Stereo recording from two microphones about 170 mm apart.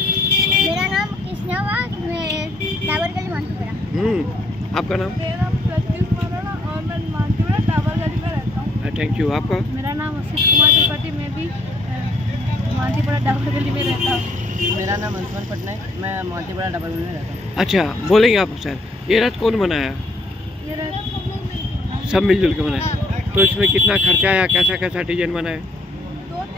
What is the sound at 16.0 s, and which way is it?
Speech, 15° right (ahead or behind).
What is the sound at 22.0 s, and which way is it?
Speech, 5° right (ahead or behind).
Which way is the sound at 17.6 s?
Centre (ahead or behind).